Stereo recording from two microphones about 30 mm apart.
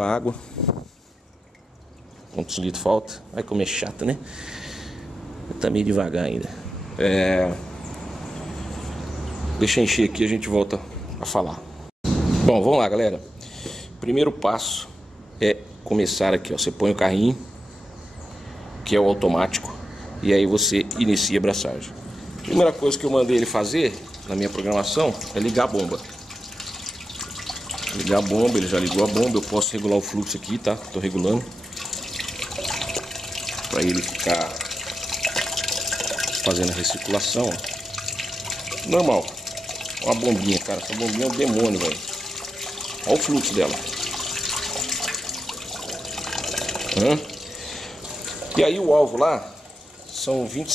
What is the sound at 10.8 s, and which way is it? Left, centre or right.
Speech, centre.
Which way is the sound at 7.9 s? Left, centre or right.
Centre.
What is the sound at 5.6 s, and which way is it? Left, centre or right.
Speech, right.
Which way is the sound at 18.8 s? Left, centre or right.
Centre.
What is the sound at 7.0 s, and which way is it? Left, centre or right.
Speech, centre.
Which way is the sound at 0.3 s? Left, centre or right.
Left.